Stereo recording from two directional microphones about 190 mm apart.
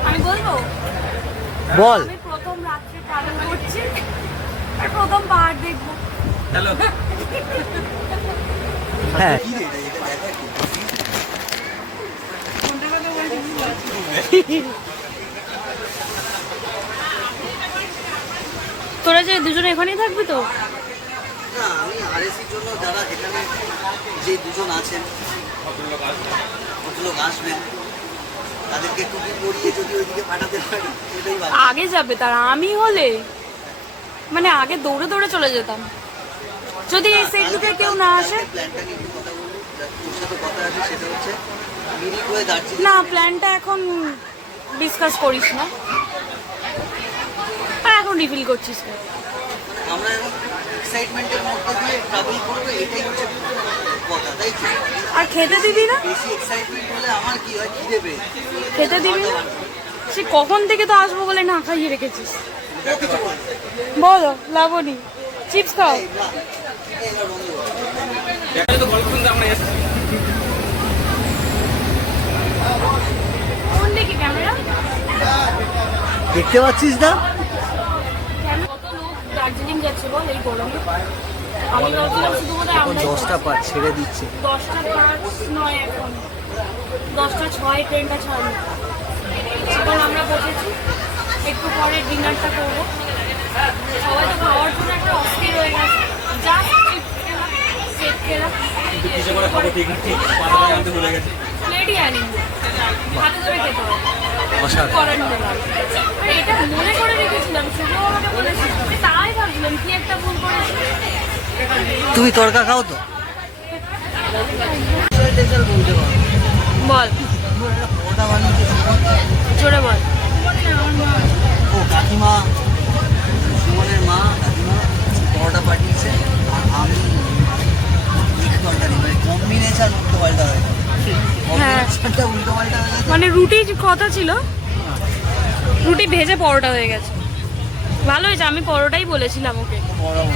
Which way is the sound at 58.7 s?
15° right (ahead or behind).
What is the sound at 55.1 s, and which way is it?
Speech, 10° right (ahead or behind).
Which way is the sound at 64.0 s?
5° right (ahead or behind).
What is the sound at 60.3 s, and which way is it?
Speech, centre (ahead or behind).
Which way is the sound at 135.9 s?
Centre (ahead or behind).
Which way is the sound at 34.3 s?
10° right (ahead or behind).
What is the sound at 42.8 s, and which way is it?
A woman's voice, 20° right (ahead or behind).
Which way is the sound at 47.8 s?
5° right (ahead or behind).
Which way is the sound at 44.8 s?
10° right (ahead or behind).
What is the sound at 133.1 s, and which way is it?
Speech, centre (ahead or behind).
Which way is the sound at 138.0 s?
Centre (ahead or behind).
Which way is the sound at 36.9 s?
5° right (ahead or behind).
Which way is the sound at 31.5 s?
5° right (ahead or behind).